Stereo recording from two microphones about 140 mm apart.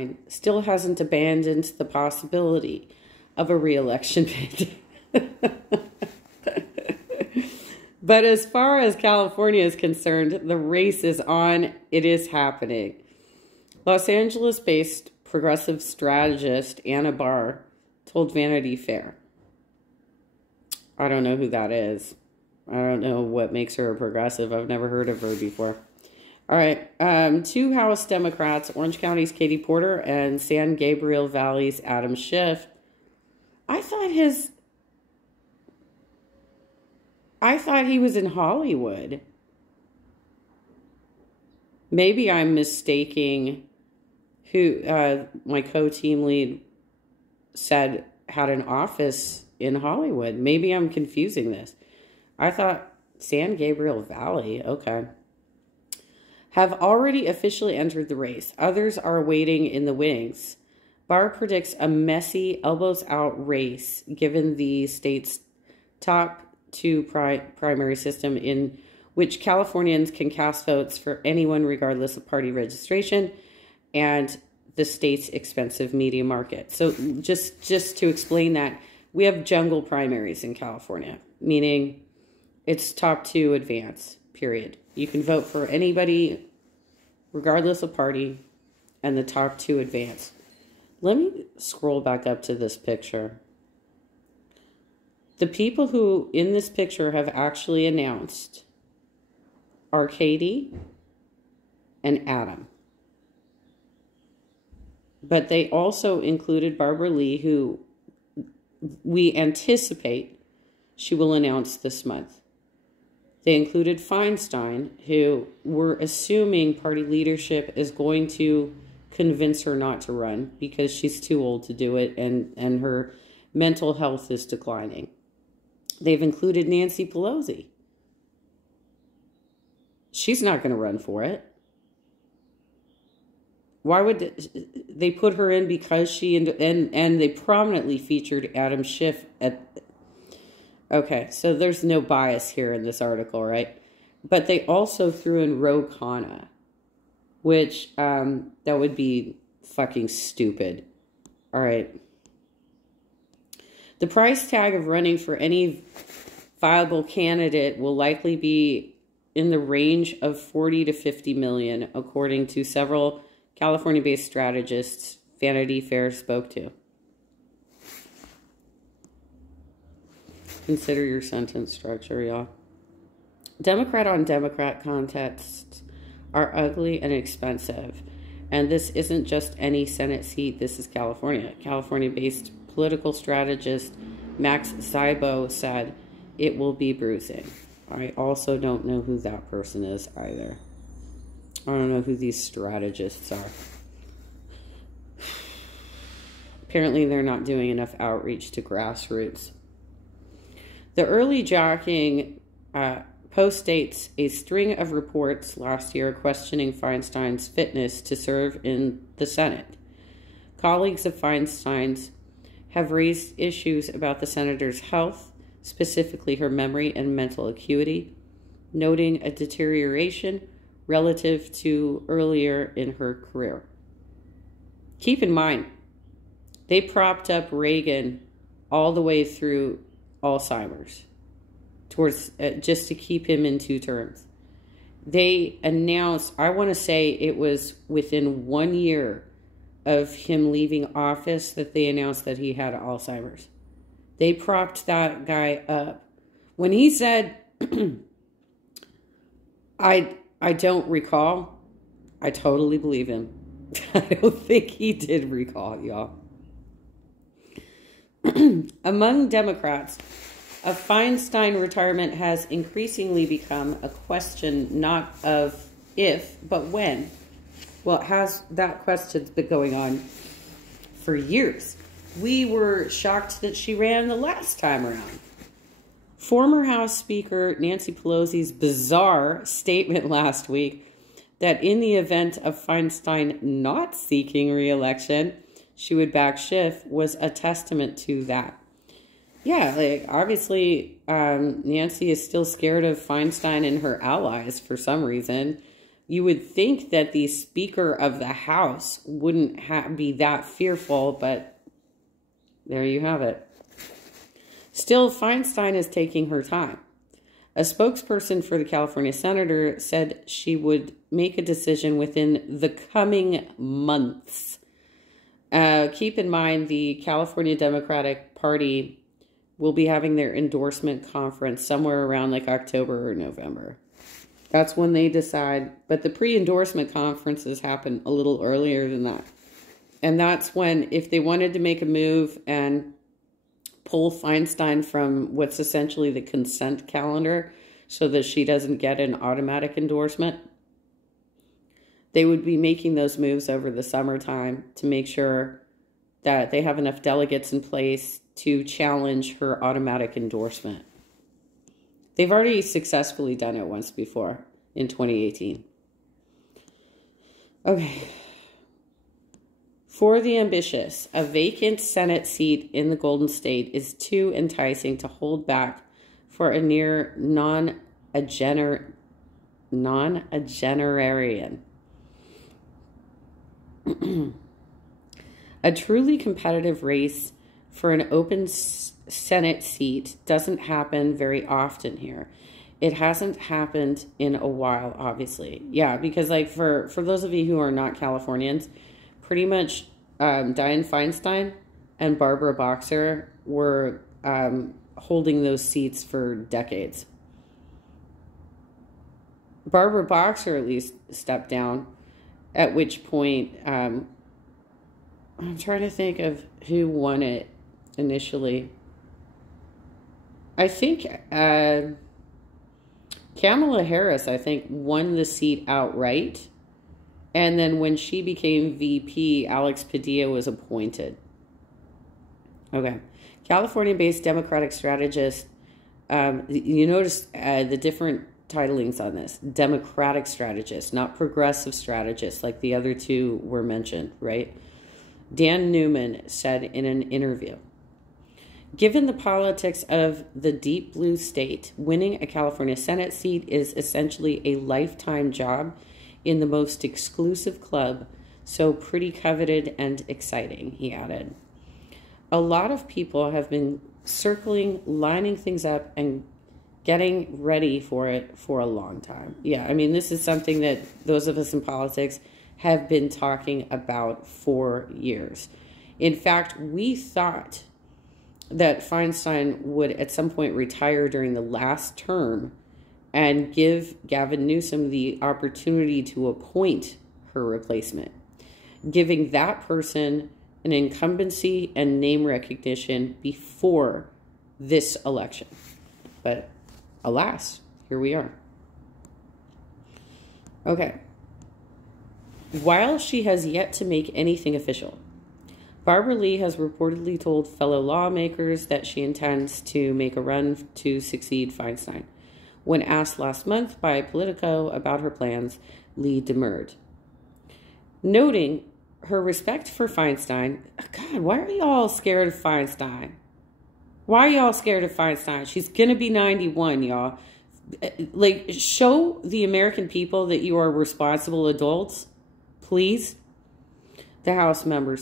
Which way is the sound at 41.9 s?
50° left (ahead or behind).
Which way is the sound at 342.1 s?
50° left (ahead or behind).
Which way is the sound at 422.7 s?
50° left (ahead or behind).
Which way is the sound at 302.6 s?
45° left (ahead or behind).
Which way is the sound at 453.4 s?
50° left (ahead or behind).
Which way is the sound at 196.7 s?
50° left (ahead or behind).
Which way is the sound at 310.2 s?
45° left (ahead or behind).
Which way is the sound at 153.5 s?
50° left (ahead or behind).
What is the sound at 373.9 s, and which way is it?
A woman's voice, 45° left (ahead or behind).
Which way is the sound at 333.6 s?
50° left (ahead or behind).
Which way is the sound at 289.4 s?
50° left (ahead or behind).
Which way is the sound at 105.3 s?
55° left (ahead or behind).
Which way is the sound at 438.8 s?
50° left (ahead or behind).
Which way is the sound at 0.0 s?
50° left (ahead or behind).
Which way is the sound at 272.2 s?
75° left (ahead or behind).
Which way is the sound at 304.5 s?
45° left (ahead or behind).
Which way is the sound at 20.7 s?
50° left (ahead or behind).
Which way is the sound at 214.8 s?
50° left (ahead or behind).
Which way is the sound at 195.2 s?
50° left (ahead or behind).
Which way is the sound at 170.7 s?
55° left (ahead or behind).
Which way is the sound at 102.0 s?
50° left (ahead or behind).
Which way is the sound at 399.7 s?
50° left (ahead or behind).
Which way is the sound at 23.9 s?
50° left (ahead or behind).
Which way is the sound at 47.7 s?
50° left (ahead or behind).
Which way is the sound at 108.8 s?
50° left (ahead or behind).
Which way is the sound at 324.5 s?
65° left (ahead or behind).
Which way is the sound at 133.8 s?
50° left (ahead or behind).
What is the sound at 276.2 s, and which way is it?
Speech, 45° left (ahead or behind).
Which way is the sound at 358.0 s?
50° left (ahead or behind).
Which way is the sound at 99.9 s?
50° left (ahead or behind).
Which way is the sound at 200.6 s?
50° left (ahead or behind).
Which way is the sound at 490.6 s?
55° left (ahead or behind).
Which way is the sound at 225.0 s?
50° left (ahead or behind).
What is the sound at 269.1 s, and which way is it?
Speech, 80° left.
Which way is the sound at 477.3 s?
50° left (ahead or behind).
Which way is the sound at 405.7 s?
50° left (ahead or behind).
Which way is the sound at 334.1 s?
50° left (ahead or behind).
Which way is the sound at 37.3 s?
50° left (ahead or behind).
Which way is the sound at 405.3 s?
45° left (ahead or behind).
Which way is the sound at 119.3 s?
50° left (ahead or behind).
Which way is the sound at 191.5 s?
50° left (ahead or behind).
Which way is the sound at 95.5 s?
50° left (ahead or behind).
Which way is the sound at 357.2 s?
50° left (ahead or behind).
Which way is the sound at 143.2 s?
50° left (ahead or behind).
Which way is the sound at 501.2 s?
45° left (ahead or behind).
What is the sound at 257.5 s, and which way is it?
Speech, 50° left (ahead or behind).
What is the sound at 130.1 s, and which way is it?
Speech, 50° left (ahead or behind).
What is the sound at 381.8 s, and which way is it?
A woman's voice, 50° left (ahead or behind).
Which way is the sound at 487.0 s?
50° left (ahead or behind).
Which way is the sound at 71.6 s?
50° left (ahead or behind).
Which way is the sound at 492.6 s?
55° left (ahead or behind).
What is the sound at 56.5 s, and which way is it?
Speech, 50° left (ahead or behind).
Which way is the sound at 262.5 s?
60° left (ahead or behind).